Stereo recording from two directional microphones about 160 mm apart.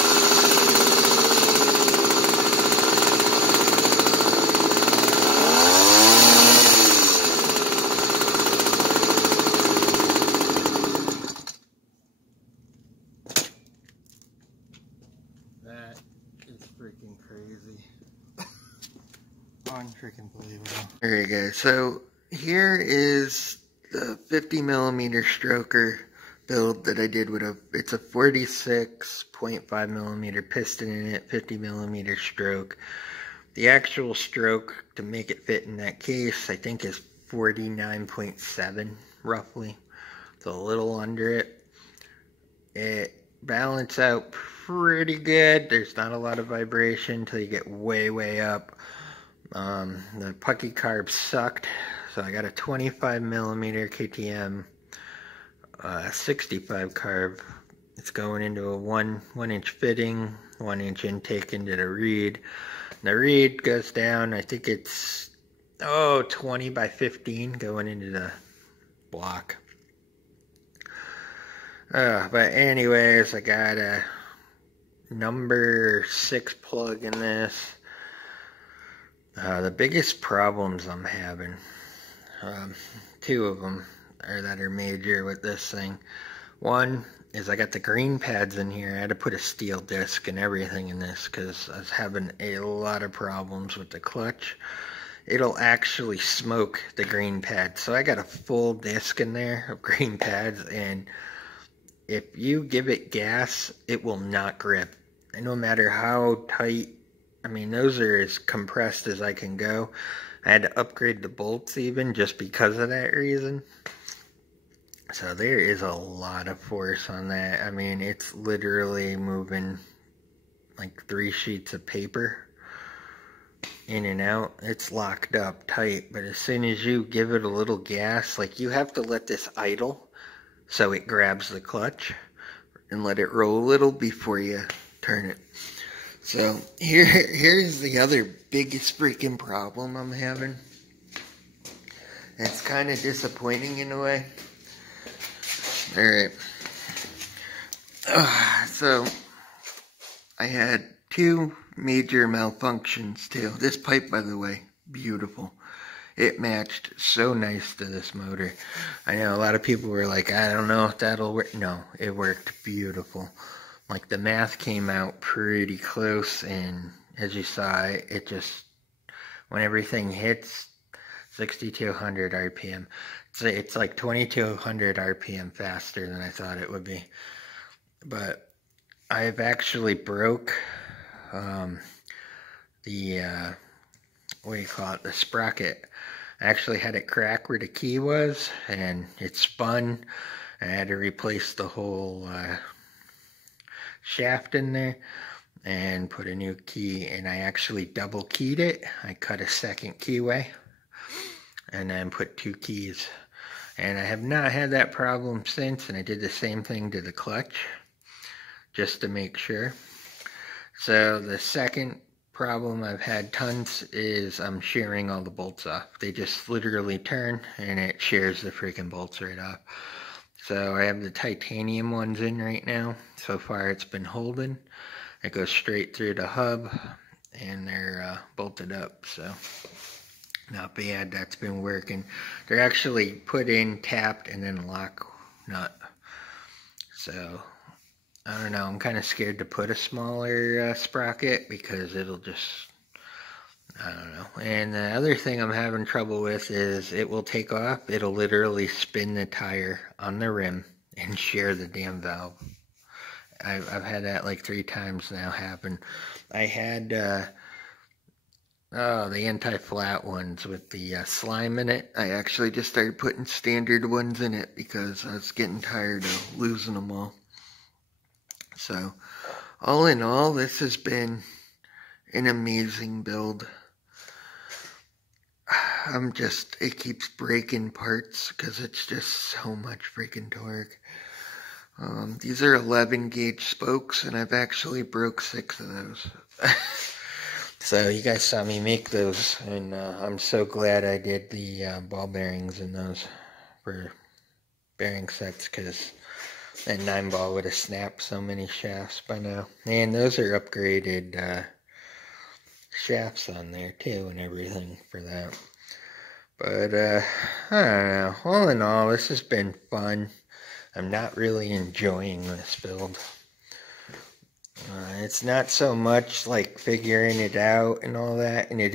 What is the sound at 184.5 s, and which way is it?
Speech, 15° right (ahead or behind).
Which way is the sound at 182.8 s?
Centre (ahead or behind).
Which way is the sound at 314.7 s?
5° right (ahead or behind).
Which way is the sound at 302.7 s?
15° right (ahead or behind).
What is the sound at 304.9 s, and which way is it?
Speech, 25° right (ahead or behind).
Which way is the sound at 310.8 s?
Centre (ahead or behind).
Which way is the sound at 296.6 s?
5° right (ahead or behind).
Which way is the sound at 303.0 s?
35° right (ahead or behind).